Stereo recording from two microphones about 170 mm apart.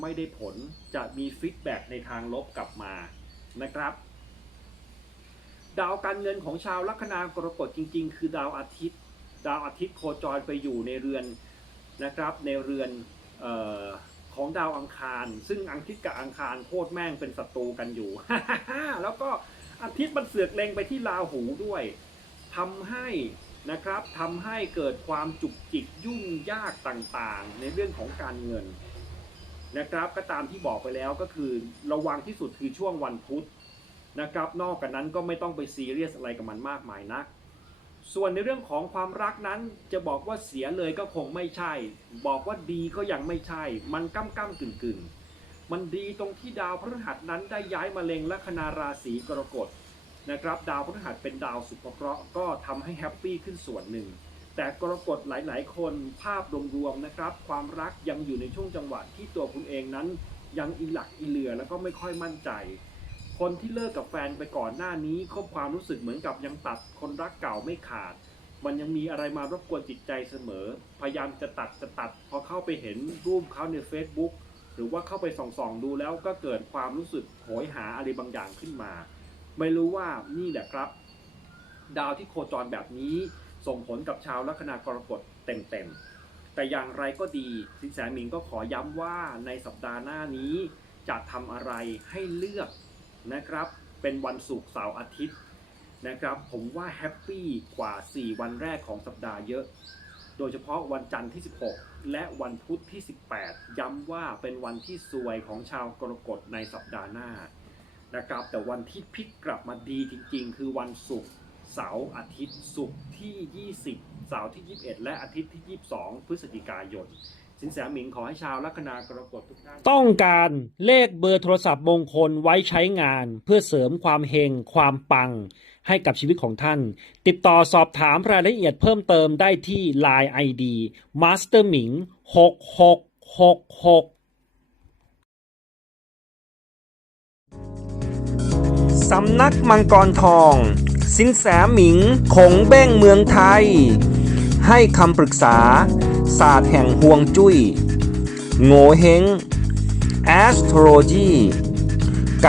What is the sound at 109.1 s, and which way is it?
Speech, 5° right (ahead or behind).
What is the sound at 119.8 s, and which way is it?
Speech, 30° left (ahead or behind).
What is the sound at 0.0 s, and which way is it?
Speech, 5° right (ahead or behind).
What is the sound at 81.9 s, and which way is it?
Speech, 5° right (ahead or behind).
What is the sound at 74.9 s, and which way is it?
A man's voice, 5° right (ahead or behind).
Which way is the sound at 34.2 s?
5° right (ahead or behind).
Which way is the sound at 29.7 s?
5° right (ahead or behind).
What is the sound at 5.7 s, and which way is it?
Speech, 5° right (ahead or behind).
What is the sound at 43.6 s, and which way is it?
Speech, 5° right (ahead or behind).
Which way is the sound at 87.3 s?
5° right (ahead or behind).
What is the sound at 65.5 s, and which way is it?
A man's voice, 5° right (ahead or behind).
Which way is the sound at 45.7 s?
5° right (ahead or behind).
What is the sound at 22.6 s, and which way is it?
Speech, 5° right (ahead or behind).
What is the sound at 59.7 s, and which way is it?
Speech, 5° right (ahead or behind).